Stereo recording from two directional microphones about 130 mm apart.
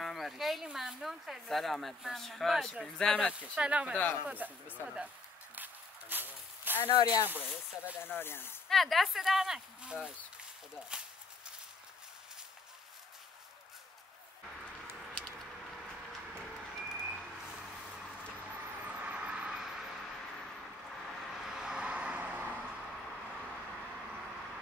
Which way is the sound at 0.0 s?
Centre (ahead or behind).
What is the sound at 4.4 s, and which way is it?
Speech, 10° right (ahead or behind).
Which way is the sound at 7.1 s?
15° right (ahead or behind).